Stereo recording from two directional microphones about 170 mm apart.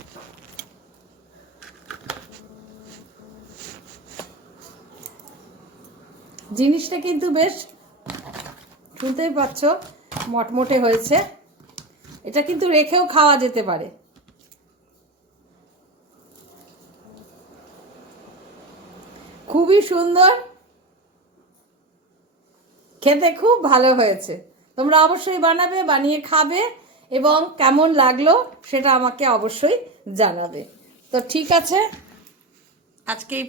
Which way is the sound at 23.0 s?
30° right (ahead or behind).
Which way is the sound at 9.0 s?
35° right (ahead or behind).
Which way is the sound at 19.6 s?
30° right (ahead or behind).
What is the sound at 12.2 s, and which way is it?
A woman's voice, 40° right (ahead or behind).